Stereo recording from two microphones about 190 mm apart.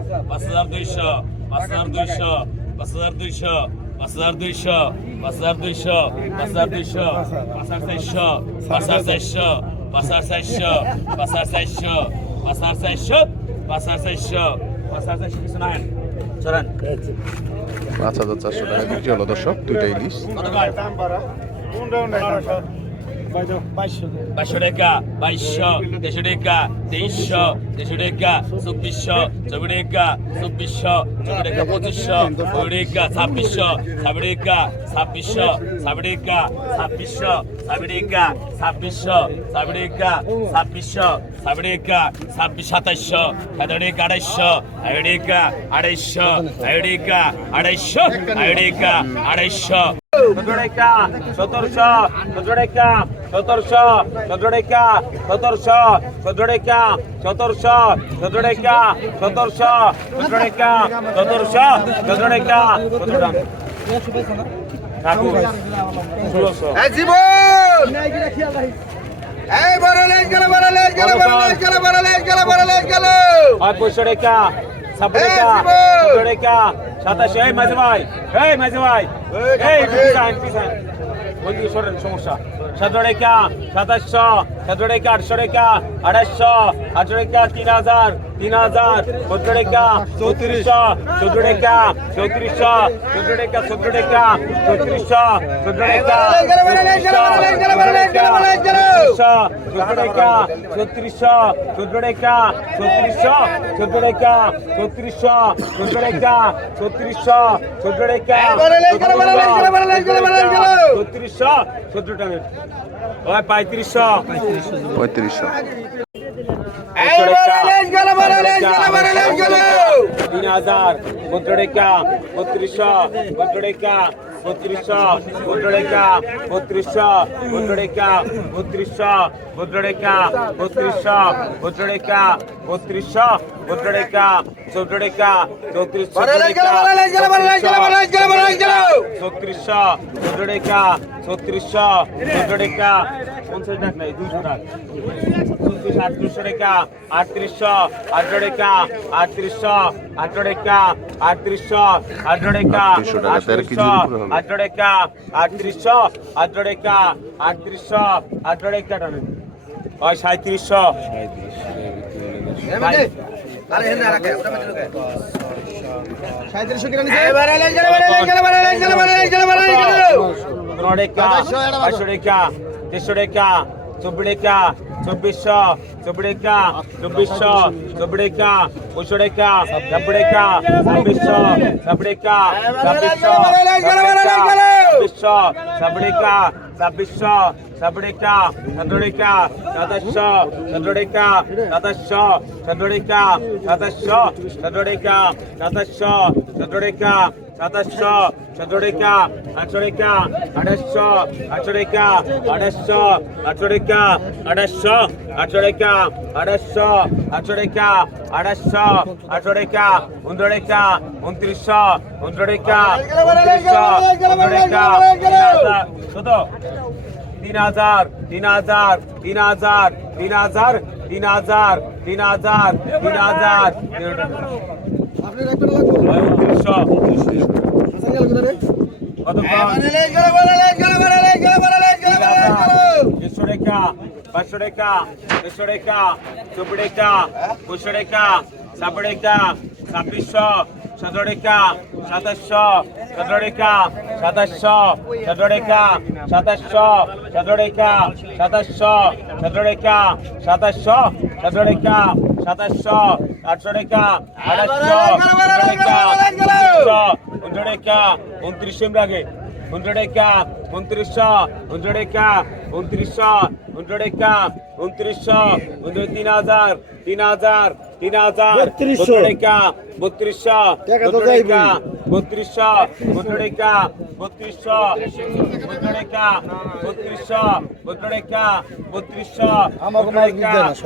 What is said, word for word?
পাঁচ হাজার দুইশো পাঁচ হাজার দুইশো পাঁচ হাজার দুইশো পাঁচ হাজার দুইশো পাঁচ হাজার দুইশো পাঁচ হাজার দুইশো পাঁচ হাজার চারশো পাঁচ হাজার চারশো পাঁচ হাজার চারশো পাঁচ হাজার চারশো পাঁচ হাজার চারশো পাঁচ হাজার চারশো পাঁচ হাজার চারশো কিছু নাই চলেন পাঁচ হাজার চারশো টাকা বিক্রি হলো দর্শক দুইটা ইলিশ বাইশশো টাকা বাইশশো দেড়শো টাকা তেইশশো দেড়শো টাকা চব্বিশশো চব্বিশ টাকা চব্বিশশো চব্বিশ টাকা পঁচিশশো চব্বিশ টাকা ছাব্বিশশো ছাব্বিশ টাকা ছাব্বিশশো ছাব্বিশ টাকা ছাব্বিশশো ছাব্বিশ টাকা ছাব্বিশশো ছাব্বিশ টাকা ছাব্বিশশো ছাব্বিশ টাকা ছাব্বিশ সাতাইশশো সাতাশ টাকা আড়াইশশো আড়াই টাকা আড়াইশশো আড়াই টাকা আড়াইশশো আড়াই টাকা আড়াইশশো সতেরোশো সতেরো টাকা সতেরোশো সতেরো টাকা সতেরোশো সতেরো টাকা সতেরোশো সতেরো টাকা সতেরোশো সতেরো টাকা সতেরোশো সতেরো টাকা ষোলোশো পঁয়ষট্টি টাকা ছাব্বিশ টাকা সাতাশি এই মাঝে ভাই এই মাঝে ভাই এই পিছান পিছান বন্ধু সরেন সমস্যা সতেরো টাকা সাতাশশো সতেরো টাকা আটশো টাকা আড়াইশো আটশো টাকা তিন হাজার তিন হাজার সতেরো টাকা চৌত্রিশশো সতেরো টাকা চৌত্রিশশো সতেরো টাকা সতেরো টাকা চৌত্রিশশো সতেরো টাকা সতেরো টাকা চৌত্রিশশো সতেরো টাকা চৌত্রিশশো সতেরো টাকা চৌত্রিশশো সতেরো টাকা চৌত্রিশশো সতেরো টাকা চৌত্রিশশো সতেরো টাকা ওই পঁয়ত্রিশশো পঁয়ত্রিশশো তিন হাজার সতেরো টাকা বত্রিশশো সতেরো টাকা বত্রিশশো সতেরো টাকা বত্রিশশো সতেরো টাকা বত্রিশশো সতেরো টাকা বত্রিশশো সতেরো টাকা বত্রিশশো সতেরো টাকা চৌদ্দ টাকা চৌত্রিশ ছত্রিশশো সতেরো টাকা ছত্রিশশো সতেরো টাকা পঞ্চাশ টাকা নাই দুইশো টাকা আটত্রিশশো টাকা আটত্রিশশো আঠারো টাকা আটত্রিশশো আঠারো টাকা আটত্রিশশো আঠারো টাকা আটত্রিশশো আঠারো টাকা আটত্রিশশো আঠারো টাকা আটত্রিশশো আঠারো টাকা ওই সাঁত্রিশশো দেড়শো টাকা চব্বিশ টাকা চব্বিশশো চব্বিশ টাকা চব্বিশশো চব্বিশ টাকা পঁচিশশো টাকা নব্বই টাকা ছাব্বিশশো ছাব্বিশ টাকা ছাব্বিশশো ছাব্বিশশো ছাব্বিশ টাকা ছাব্বিশশো ছাব্বিশ টাকা সতেরো টাকা সাতাশশো সতেরো টাকা সাতাশশো সতেরো টাকা সাতাশশো সতেরো টাকা সাতাশশো সতেরো টাকা সাতাশশো সতেরো টাকা আটশো টাকা আঠাশশো আটশো টাকা আঠাশশো আটশো টাকা আঠাশশো আটশো টাকা আঠাশশো আটশো টাকা আঠাশশো আটশো টাকা উনত্রিশ টাকা উনত্রিশশো উনত্রিশ টাকা উনত্রিশশো উনত্রিশ টাকা কত তিন হাজার তিন হাজার তিন হাজার তিন হাজার তিন হাজার তিন হাজার তিন হাজার উনত্রিশশো দেড়শো টাকা পাঁচশো টাকা দেড়শো টাকা চব্বিশ টাকা পঁচিশশো টাকা ছাব্বিশ টাকা ছাব্বিশশো সতেরো টাকা সাতাশশো সতেরো টাকা সাতাশশো সতেরো টাকা সাতাশশো সতেরো টাকা সাতাশশো সতেরো টাকা সাতাশশো সতেরো টাকা সাতাশশো আটশো টাকা আঠাশশো উনত্রিশ টাকা উনত্রিশশো লাগে উনত্রিশ টাকা উনত্রিশশো উনত্রিশ টাকা উনত্রিশশো উনত্রিশ টাকা উনত্রিশশো উনত্রিশ তিন হাজার তিন হাজার তিন হাজার সত্তর টাকা বত্রিশশো সত্তর টাকা বত্রিশশো সত্তর টাকা বত্রিশশো সত্তর টাকা বত্রিশশো সত্তর টাকা বত্রিশশো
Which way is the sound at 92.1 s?
Centre (ahead or behind).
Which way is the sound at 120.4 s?
25° right (ahead or behind).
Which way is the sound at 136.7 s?
15° right (ahead or behind).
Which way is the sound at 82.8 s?
25° right (ahead or behind).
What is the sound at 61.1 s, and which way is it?
A man's voice, 10° right (ahead or behind).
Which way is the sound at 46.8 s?
50° left (ahead or behind).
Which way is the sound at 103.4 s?
40° right (ahead or behind).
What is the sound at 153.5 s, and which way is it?
A man's voice, 25° right (ahead or behind).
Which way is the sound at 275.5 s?
Centre (ahead or behind).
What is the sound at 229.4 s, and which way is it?
Speech, 45° left (ahead or behind).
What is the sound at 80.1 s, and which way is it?
Speech, 20° right (ahead or behind).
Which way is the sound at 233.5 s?
15° left (ahead or behind).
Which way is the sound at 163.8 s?
65° left (ahead or behind).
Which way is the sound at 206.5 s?
15° right (ahead or behind).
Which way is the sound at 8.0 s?
35° left (ahead or behind).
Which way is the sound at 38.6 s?
25° left (ahead or behind).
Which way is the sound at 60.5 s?
5° left (ahead or behind).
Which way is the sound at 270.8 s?
45° right (ahead or behind).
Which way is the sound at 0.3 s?
30° left (ahead or behind).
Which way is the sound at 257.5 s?
30° right (ahead or behind).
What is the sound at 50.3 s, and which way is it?
Speech, 20° right (ahead or behind).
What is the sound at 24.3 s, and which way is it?
Speech, 25° left (ahead or behind).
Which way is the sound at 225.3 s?
25° right (ahead or behind).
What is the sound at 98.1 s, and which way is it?
A man's voice, 10° right (ahead or behind).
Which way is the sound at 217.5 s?
10° right (ahead or behind).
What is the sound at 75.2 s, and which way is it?
A man's voice, 5° left (ahead or behind).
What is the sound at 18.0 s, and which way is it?
A man's voice, 35° right (ahead or behind).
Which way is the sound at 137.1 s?
10° left (ahead or behind).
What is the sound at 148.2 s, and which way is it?
Speech, 10° right (ahead or behind).